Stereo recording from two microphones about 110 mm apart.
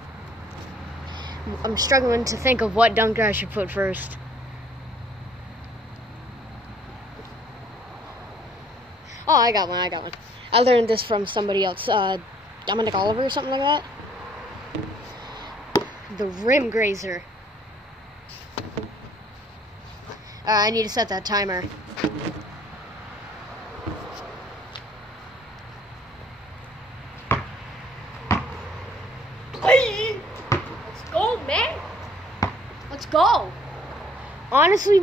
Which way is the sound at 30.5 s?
25° left (ahead or behind).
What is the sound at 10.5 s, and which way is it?
A woman's voice, 65° right (ahead or behind).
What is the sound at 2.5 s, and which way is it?
Speech, 10° right (ahead or behind).